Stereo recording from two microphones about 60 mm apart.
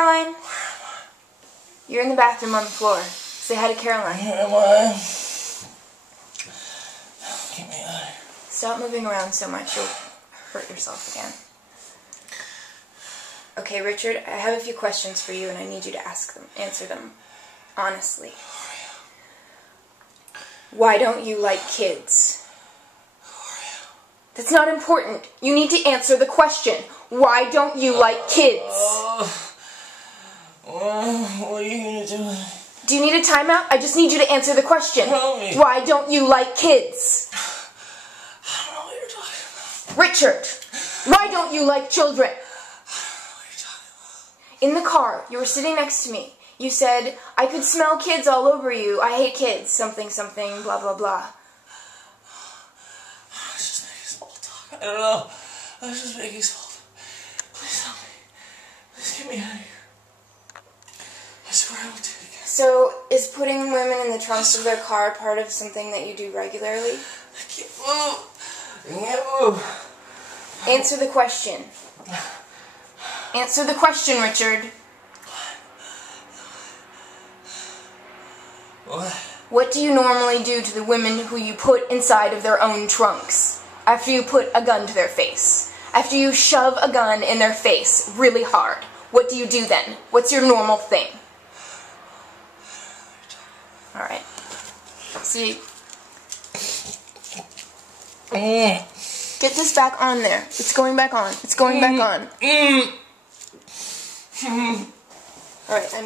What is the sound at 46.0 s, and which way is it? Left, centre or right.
A woman's voice, left.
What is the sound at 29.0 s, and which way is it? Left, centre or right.
Speech, centre.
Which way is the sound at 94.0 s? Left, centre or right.
Centre.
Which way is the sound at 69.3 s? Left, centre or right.
Centre.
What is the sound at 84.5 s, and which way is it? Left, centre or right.
Speech, left.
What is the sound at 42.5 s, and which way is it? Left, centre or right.
Gasp, centre.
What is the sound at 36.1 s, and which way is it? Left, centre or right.
A woman's voice, left.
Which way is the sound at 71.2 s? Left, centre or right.
Left.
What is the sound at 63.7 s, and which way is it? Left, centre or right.
Speech, left.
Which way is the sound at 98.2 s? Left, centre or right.
Centre.